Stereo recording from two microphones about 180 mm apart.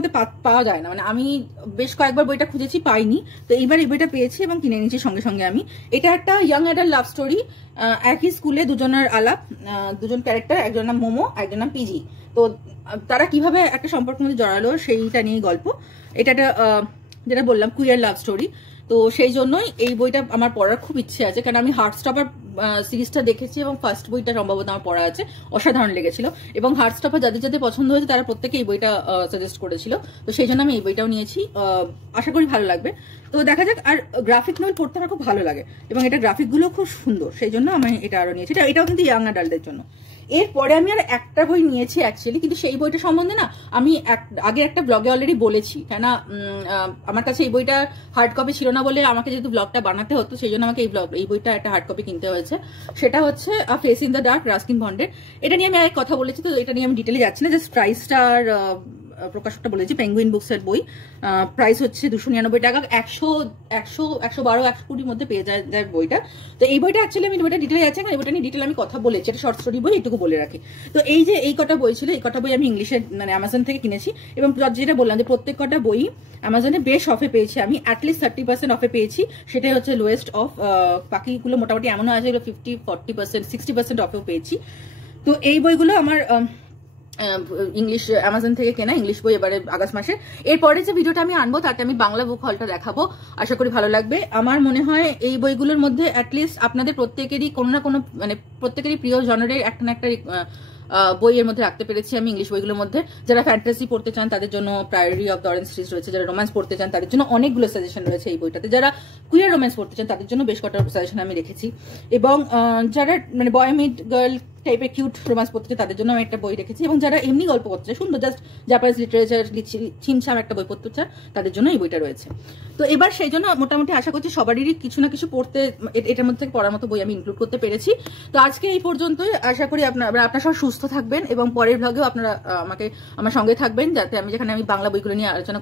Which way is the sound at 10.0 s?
20° left (ahead or behind).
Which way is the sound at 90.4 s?
15° left (ahead or behind).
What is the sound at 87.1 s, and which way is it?
A woman's voice, 25° left (ahead or behind).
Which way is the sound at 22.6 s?
30° left (ahead or behind).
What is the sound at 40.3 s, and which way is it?
A woman's voice, 15° left (ahead or behind).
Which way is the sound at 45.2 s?
30° left (ahead or behind).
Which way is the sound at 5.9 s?
30° left (ahead or behind).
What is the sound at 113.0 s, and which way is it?
A woman's voice, 30° left (ahead or behind).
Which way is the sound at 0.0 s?
40° left (ahead or behind).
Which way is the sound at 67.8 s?
35° left (ahead or behind).